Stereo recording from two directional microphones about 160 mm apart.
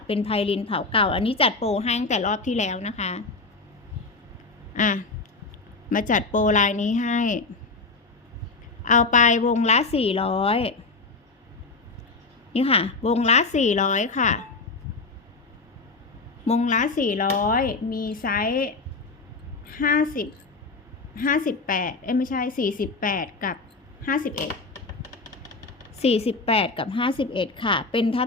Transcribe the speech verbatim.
เป็นไพลินเผาเก่าอันนี้จัดโปรให้ตั้งแต่รอบที่แล้วนะคะอ่ะมาจัดโปรลายนี้ให้เอาไปวงละสี่ร้อยนี่ค่ะวงละสี่ร้อยค่ะวงละสี่ร้อยมีไซส์ห้าสิบห้าสิบแปดเอ้ยไม่ใช่สี่สิบแปดกับห้าสิบเอ็ดสี่สิบแปดกับห้าสิบเอ็ดค่ะเป็นทับ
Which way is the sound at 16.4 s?
45° left (ahead or behind).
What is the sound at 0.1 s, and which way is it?
A woman's voice, 35° left (ahead or behind).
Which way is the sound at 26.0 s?
40° left (ahead or behind).